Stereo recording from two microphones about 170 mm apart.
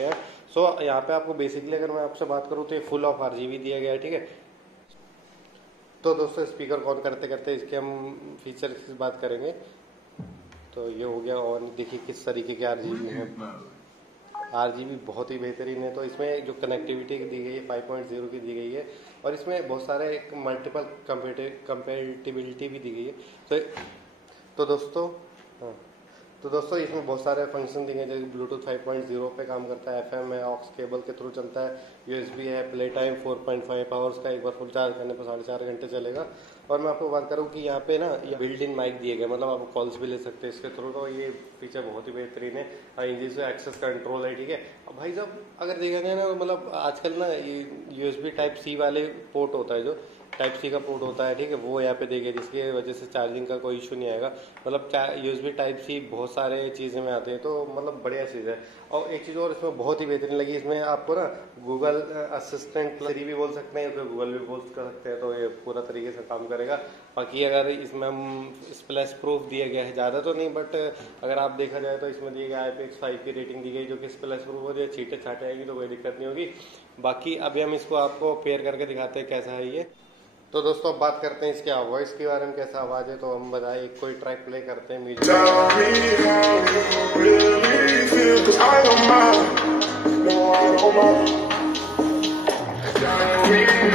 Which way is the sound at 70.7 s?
40° right (ahead or behind).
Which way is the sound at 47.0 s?
35° right (ahead or behind).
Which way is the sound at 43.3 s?
30° right (ahead or behind).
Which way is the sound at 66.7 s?
35° right (ahead or behind).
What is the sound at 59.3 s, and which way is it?
A man's voice, 30° right (ahead or behind).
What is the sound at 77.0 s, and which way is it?
A man's voice, 40° right (ahead or behind).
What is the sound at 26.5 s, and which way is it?
A man's voice, 25° right (ahead or behind).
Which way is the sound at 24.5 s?
25° right (ahead or behind).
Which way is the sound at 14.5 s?
25° right (ahead or behind).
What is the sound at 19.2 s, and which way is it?
A man's voice, 30° right (ahead or behind).